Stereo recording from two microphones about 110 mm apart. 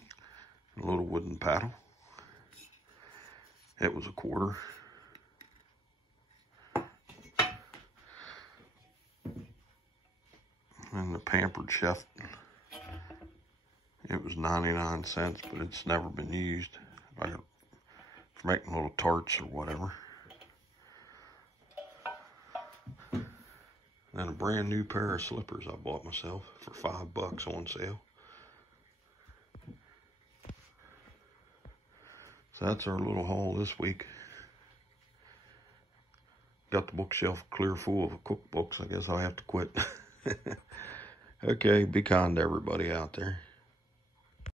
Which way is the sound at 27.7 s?
30° right (ahead or behind).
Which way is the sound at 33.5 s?
30° right (ahead or behind).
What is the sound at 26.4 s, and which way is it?
Speech, 30° right (ahead or behind).